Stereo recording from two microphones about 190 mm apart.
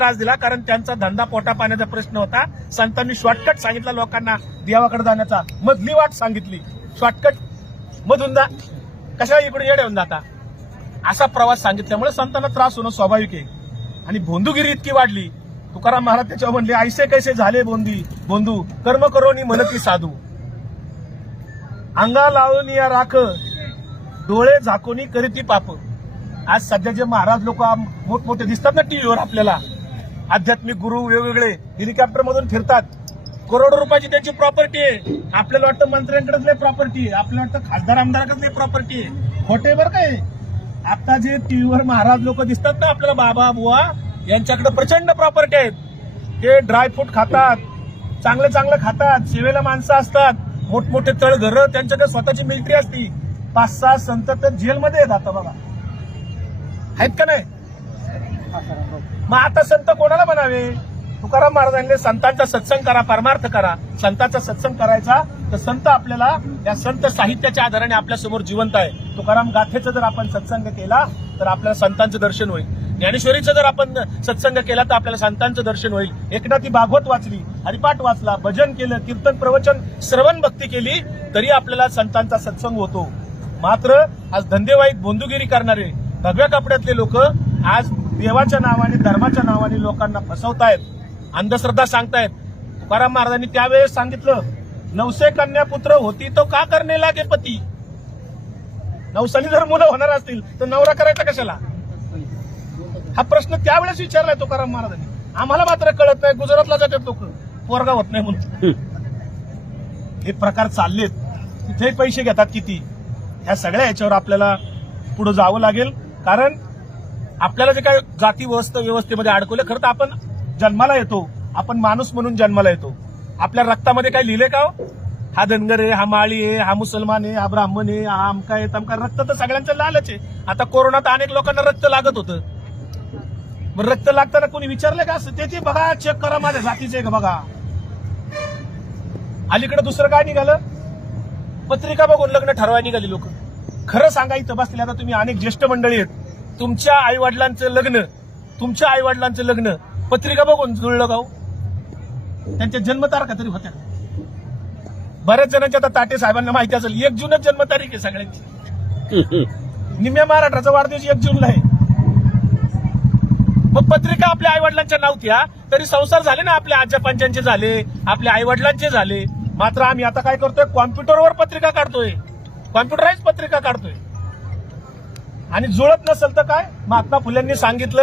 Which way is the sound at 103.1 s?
Centre (ahead or behind).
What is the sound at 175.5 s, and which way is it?
Speech, centre (ahead or behind).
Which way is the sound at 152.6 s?
Centre (ahead or behind).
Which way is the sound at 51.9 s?
15° right (ahead or behind).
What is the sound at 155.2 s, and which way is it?
A man's voice, 5° right (ahead or behind).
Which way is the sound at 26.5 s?
10° right (ahead or behind).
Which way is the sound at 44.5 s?
25° right (ahead or behind).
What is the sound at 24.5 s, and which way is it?
Speech, 20° right (ahead or behind).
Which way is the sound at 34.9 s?
55° right (ahead or behind).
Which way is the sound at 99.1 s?
Centre (ahead or behind).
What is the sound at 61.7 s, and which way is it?
A man's voice, 5° right (ahead or behind).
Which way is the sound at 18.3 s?
5° right (ahead or behind).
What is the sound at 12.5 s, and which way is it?
A man's voice, centre (ahead or behind).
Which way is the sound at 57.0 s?
15° right (ahead or behind).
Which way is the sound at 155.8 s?
5° right (ahead or behind).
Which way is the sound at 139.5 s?
Centre (ahead or behind).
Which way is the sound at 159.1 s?
25° right (ahead or behind).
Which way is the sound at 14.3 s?
Centre (ahead or behind).